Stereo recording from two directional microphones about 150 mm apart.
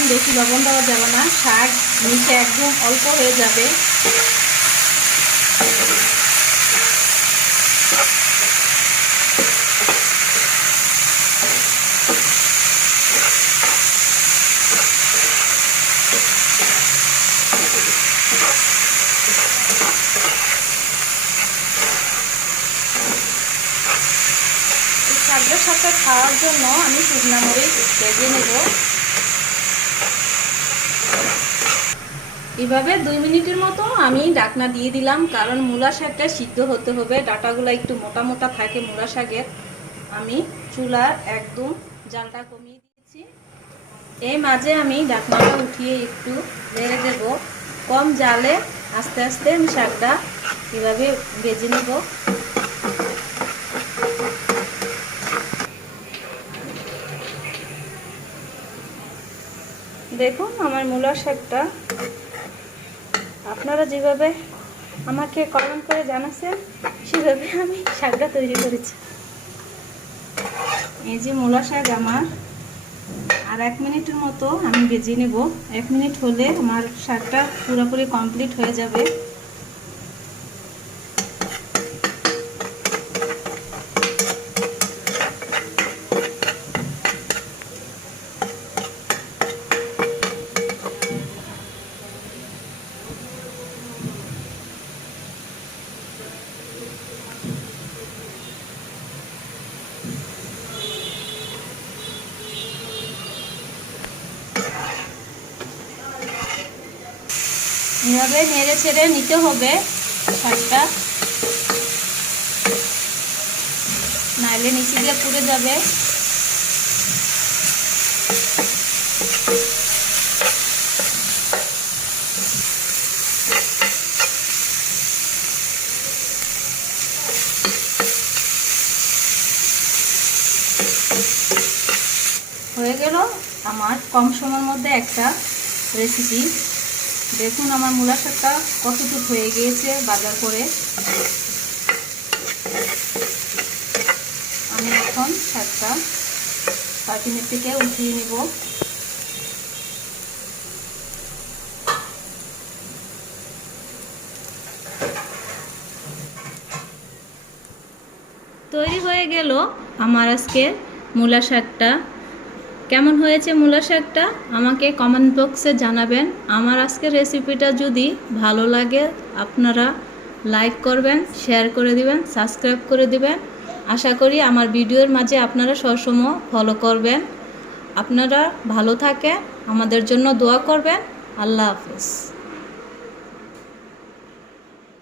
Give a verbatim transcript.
বেশি লবণ দেওয়া যাবে না, শাক মিশে একদম অল্প হয়ে যাবে। শাকের সাথে খাওয়ার জন্য আমি শুকনো মরিচ ভেজে নেব। এভাবে দুই মিনিটের মতো আমি ঢাকনা দিয়ে দিলাম, কারণ মূলা শাকটা সিদ্ধ হতে হবে। ডাঁটাগুলো একটু মোটা মোটা থাকে মূলা শাকের। আমি চুলার একদম জালটা কমিয়ে দিয়েছি। এই মাঝে আমি ঢাকনাটা উঠিয়ে একটু নেড়ে দেব। কম জালে আস্তে আস্তে আমি শাকটা এভাবে ভেজে নেব। দেখুন আমার মূলা শাকটা, আপনারা যেভাবে আমাকে কমেন্ট করে জানাচ্ছেন সেভাবে আমি শাকটা তৈরি করেছি। এই যে মূলা শাক আমার আর এক মিনিটের মতো আমি ভেজে নেব। এক মিনিট হলে আমার শাকটা পুরোপুরি কমপ্লিট হয়ে যাবে। এভাবে নেড়ে ছেড়ে নিতে হবে শাকটা, নাইলে নিচে দিয়ে পুড়ে যাবে। হয়ে গেল আমার কম সময়ের মধ্যে একটা রেসিপি। দেখুন আমার মূলা শাকটা কতটুকু হয়ে গিয়েছে বাজার করে। আমি এখন শাকটা পাতিলের থেকে উঠিয়ে নিব। তৈরি হয়ে গেল আমার আজকে মূলা শাকটা। কেমন হয়েছে মূলা শাকটা আমাকে কমেন্ট বক্সে জানাবেন। আমার আজকের রেসিপিটা যদি ভালো লাগে আপনারা লাইক করবেন, শেয়ার করে দিবেন, সাবস্ক্রাইব করে দিবেন। আশা করি আমার ভিডিওর মাঝে আপনারা সবসময় ফলো করবেন। আপনারা ভালো থাকেন, আমাদের জন্য দোয়া করবেন। আল্লাহ হাফেজ।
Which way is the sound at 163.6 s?
55° left (ahead or behind).